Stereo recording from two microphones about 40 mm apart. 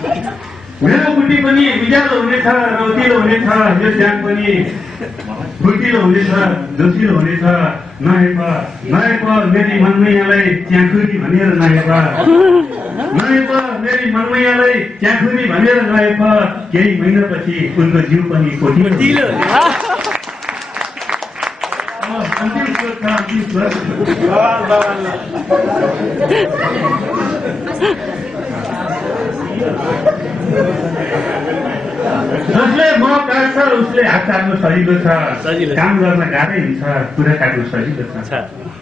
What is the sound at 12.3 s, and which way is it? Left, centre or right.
A man's voice, centre.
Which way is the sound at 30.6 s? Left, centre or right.
Right.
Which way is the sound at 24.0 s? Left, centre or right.
Centre.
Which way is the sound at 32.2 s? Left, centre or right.
Centre.